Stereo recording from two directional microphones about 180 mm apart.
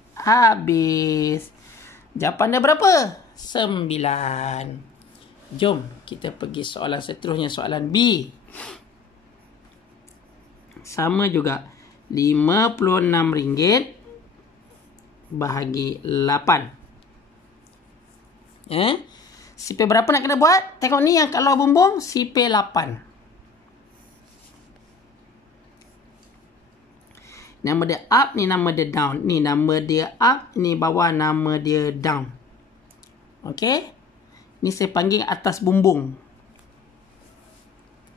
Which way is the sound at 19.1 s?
20° left (ahead or behind).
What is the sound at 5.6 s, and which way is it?
Speech, 25° left (ahead or behind).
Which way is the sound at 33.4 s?
20° left (ahead or behind).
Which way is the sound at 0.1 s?
20° left (ahead or behind).